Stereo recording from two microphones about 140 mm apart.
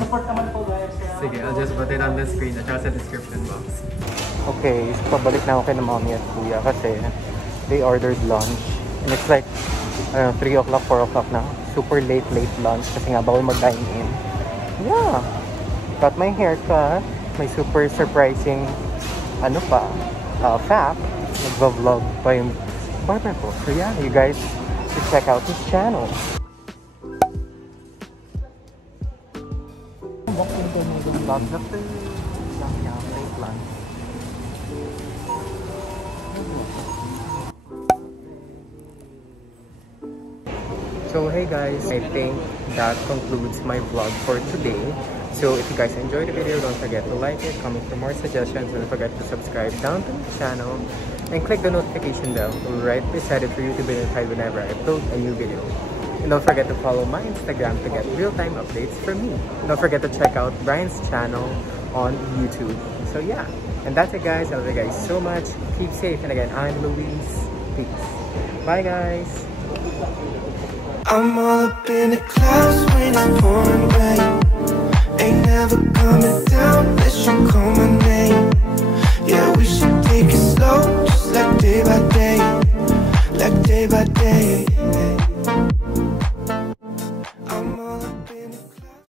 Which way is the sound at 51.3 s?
15° left (ahead or behind).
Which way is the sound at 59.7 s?
10° left (ahead or behind).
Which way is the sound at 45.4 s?
10° left (ahead or behind).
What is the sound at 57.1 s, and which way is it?
Speech, 10° left (ahead or behind).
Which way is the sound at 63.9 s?
15° left (ahead or behind).